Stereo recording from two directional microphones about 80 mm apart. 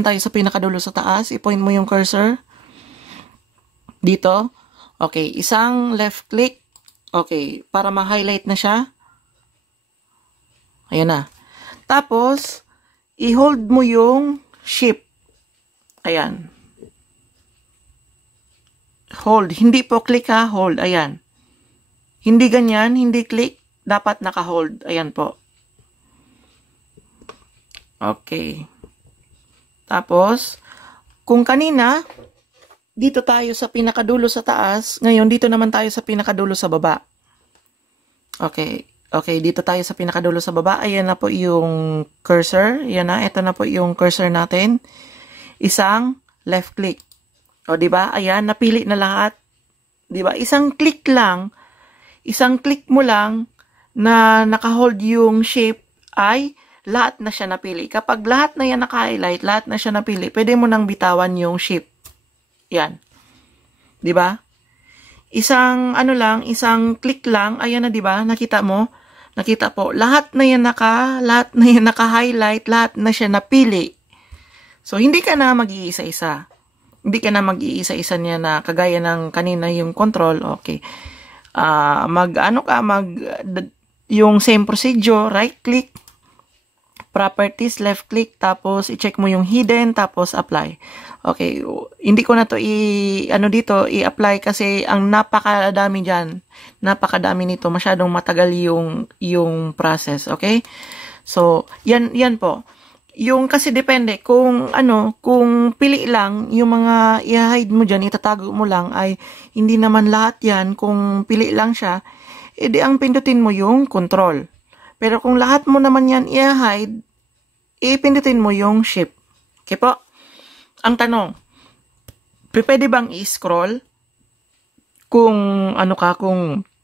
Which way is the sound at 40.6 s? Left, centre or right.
Right.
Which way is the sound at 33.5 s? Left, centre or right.
Right.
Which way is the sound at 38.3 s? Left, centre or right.
Right.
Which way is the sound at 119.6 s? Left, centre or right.
Right.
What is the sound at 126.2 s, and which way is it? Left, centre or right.
Speech, centre.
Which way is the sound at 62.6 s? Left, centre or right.
Centre.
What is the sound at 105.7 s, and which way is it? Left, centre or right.
A woman's voice, centre.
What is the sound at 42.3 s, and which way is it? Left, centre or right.
Speech, right.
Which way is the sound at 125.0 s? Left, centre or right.
Centre.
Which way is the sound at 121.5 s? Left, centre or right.
Centre.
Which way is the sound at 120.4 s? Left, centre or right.
Centre.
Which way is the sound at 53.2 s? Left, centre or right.
Centre.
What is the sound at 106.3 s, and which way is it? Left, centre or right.
Speech, right.